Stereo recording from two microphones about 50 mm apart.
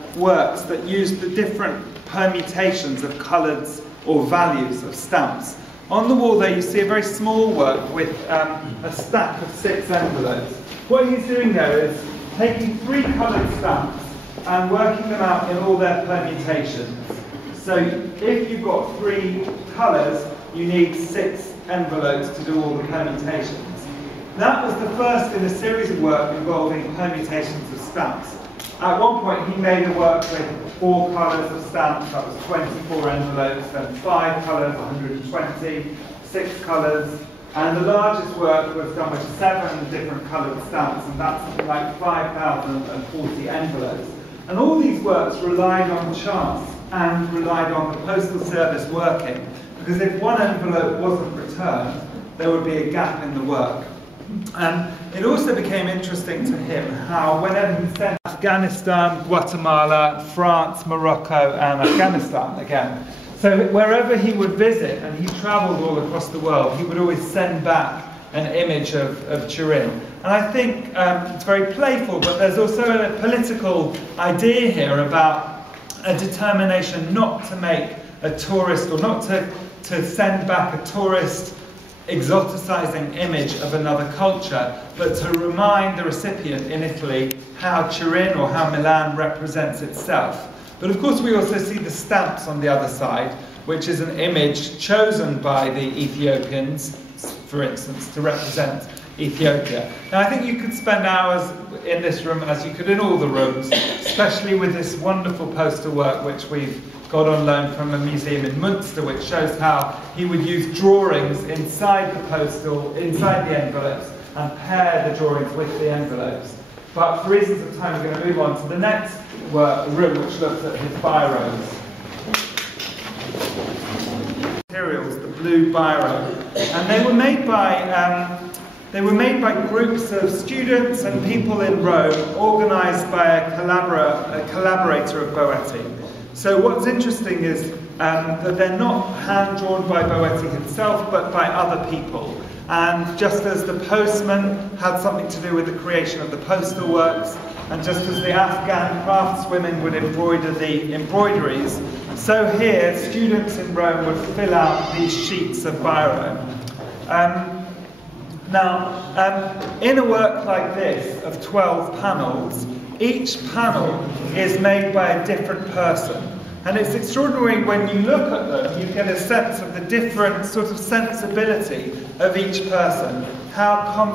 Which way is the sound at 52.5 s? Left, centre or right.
Centre.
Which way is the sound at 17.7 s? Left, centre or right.
Centre.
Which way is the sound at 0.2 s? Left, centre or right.
Centre.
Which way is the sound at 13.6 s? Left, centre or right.
Centre.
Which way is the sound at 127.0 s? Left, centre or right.
Centre.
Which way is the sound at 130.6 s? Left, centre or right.
Centre.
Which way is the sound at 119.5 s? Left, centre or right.
Right.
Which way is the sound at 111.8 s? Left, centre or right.
Right.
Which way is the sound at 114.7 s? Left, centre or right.
Right.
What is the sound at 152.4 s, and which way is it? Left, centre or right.
A man's voice, centre.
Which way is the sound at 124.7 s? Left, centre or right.
Centre.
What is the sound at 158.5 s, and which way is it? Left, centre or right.
A man's voice, centre.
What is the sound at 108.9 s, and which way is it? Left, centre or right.
A man's voice, centre.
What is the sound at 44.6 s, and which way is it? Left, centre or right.
A man's voice, left.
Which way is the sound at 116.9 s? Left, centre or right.
Right.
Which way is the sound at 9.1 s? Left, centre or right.
Right.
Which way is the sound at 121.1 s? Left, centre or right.
Centre.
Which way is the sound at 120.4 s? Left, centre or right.
Right.